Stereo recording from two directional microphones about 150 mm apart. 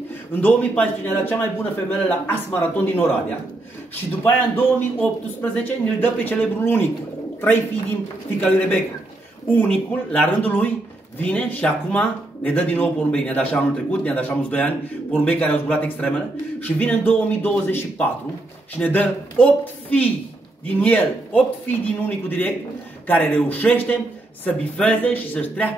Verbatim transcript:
În două mii paisprezece era cea mai bună femeie la As Marathon din Oradea. Și după aia, în două mii optsprezece, ne-l dă pe celebrul unic. Trei fii din fiica lui Rebecca. Unicul, la rândul lui, vine și acum ne dă din nou porumbei. Ne-a dat și anul trecut, ne-a dat și anul doi ani, porumbei care au zburat extremele. Și vine în două mii douăzeci și patru și ne dă opt fii din el, opt fii din unicul direct, care reușește să bifeze și să-și treacă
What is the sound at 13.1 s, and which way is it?
A man's voice, 10° left (ahead or behind).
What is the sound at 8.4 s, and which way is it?
A man's voice, 10° left (ahead or behind).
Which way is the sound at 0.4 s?
10° left (ahead or behind).